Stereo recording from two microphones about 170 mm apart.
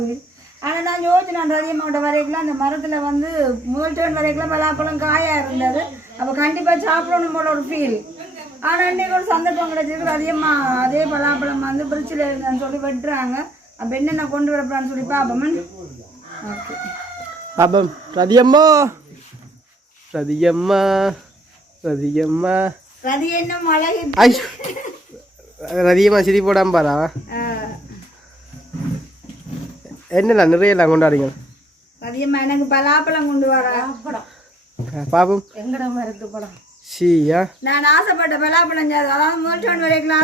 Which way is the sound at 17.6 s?
25° right (ahead or behind).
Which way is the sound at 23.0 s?
50° left (ahead or behind).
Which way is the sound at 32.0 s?
75° left (ahead or behind).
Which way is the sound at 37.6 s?
90° left.